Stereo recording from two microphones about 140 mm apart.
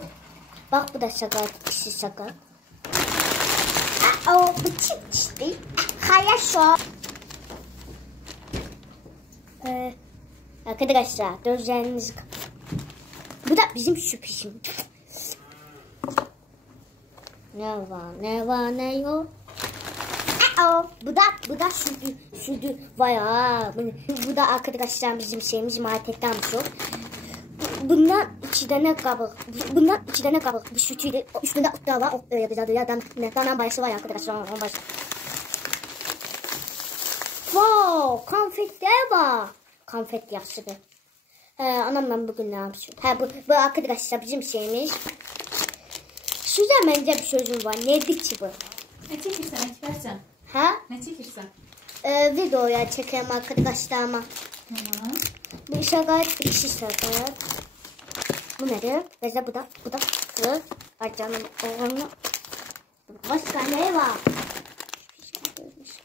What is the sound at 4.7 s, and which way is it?
A child's voice, 15° right (ahead or behind).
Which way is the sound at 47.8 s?
10° right (ahead or behind).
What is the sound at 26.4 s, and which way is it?
Speech, 15° left (ahead or behind).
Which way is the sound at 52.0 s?
20° right (ahead or behind).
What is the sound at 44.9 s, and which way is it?
Crumpling, 15° left (ahead or behind).